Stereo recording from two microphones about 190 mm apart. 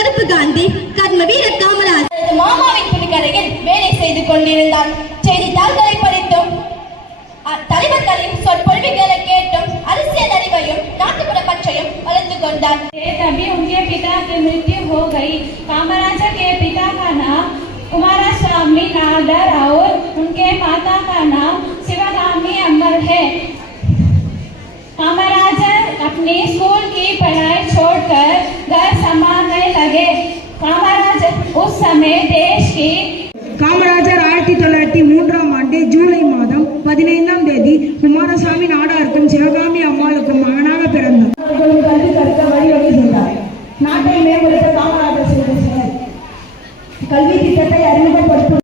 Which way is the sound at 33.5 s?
60° right (ahead or behind).